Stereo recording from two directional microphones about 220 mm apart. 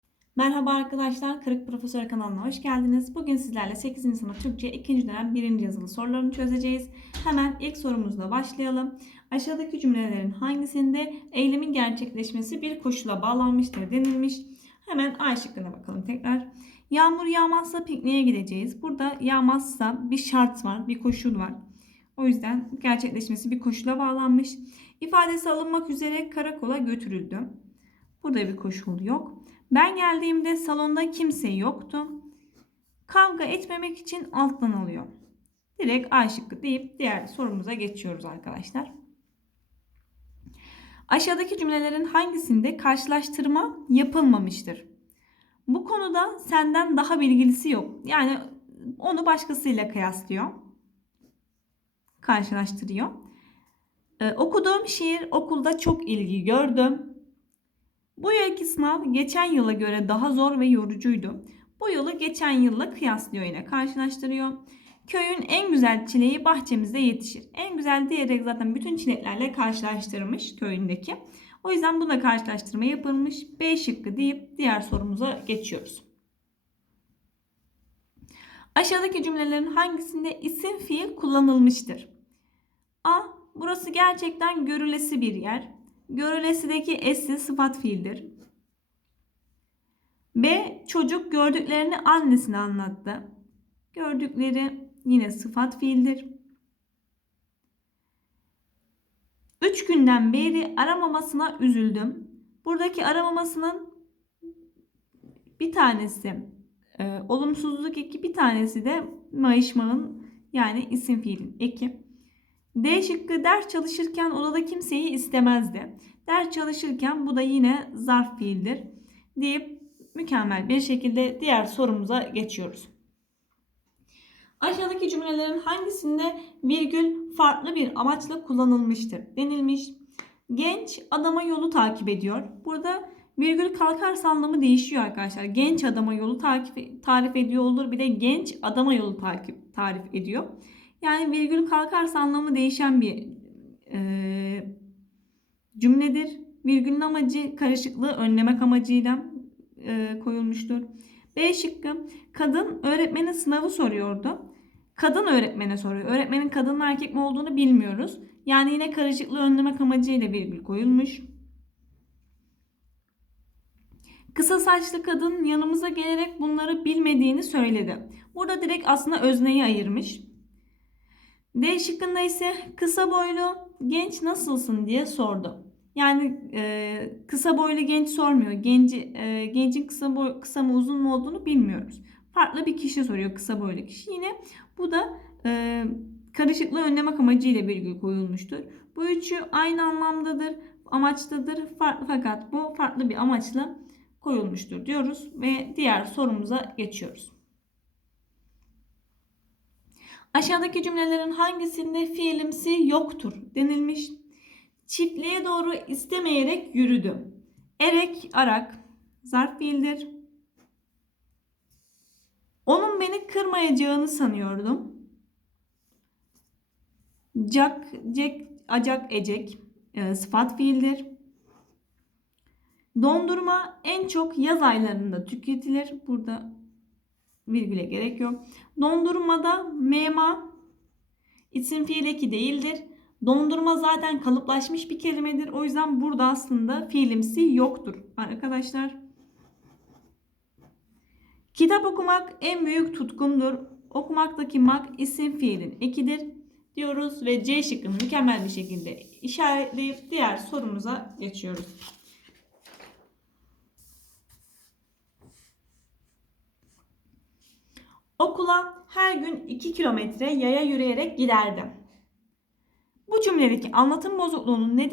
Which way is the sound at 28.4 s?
45° left (ahead or behind).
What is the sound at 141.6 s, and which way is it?
A woman's voice, 40° left (ahead or behind).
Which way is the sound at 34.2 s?
40° left (ahead or behind).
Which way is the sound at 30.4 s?
40° left (ahead or behind).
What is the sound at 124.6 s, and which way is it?
A woman's voice, 30° left (ahead or behind).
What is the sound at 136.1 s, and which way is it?
A woman's voice, 35° left (ahead or behind).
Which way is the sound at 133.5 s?
35° left (ahead or behind).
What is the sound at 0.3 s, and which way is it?
A woman's voice, 35° left (ahead or behind).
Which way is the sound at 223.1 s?
40° left (ahead or behind).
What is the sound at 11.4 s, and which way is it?
A woman's voice, 30° left (ahead or behind).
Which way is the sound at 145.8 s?
40° left (ahead or behind).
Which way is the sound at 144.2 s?
40° left (ahead or behind).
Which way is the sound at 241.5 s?
35° left (ahead or behind).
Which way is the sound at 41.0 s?
45° left (ahead or behind).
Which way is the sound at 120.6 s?
35° left (ahead or behind).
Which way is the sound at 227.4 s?
35° left (ahead or behind).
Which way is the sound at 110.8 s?
40° left (ahead or behind).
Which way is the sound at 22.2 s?
40° left (ahead or behind).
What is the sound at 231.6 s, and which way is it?
Speech, 30° left (ahead or behind).